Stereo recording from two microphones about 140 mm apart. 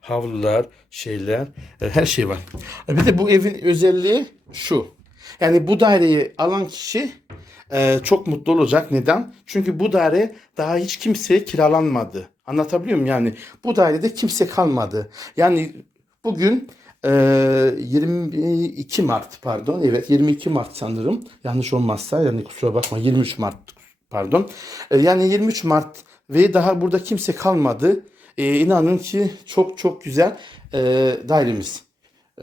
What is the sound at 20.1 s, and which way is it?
Speech, 30° right (ahead or behind).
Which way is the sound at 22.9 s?
35° right (ahead or behind).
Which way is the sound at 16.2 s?
25° right (ahead or behind).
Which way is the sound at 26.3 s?
15° right (ahead or behind).